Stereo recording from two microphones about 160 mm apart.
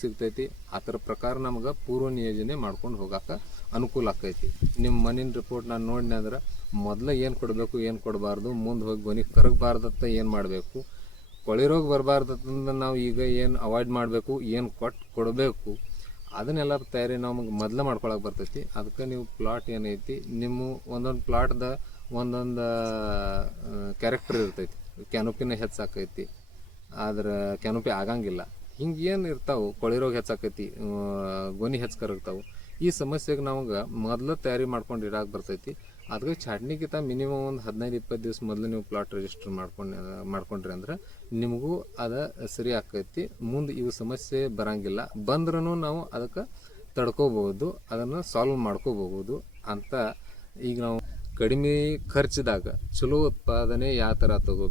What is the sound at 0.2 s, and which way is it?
Speech, 20° right (ahead or behind).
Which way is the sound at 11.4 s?
15° right (ahead or behind).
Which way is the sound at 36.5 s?
15° right (ahead or behind).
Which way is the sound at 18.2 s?
15° right (ahead or behind).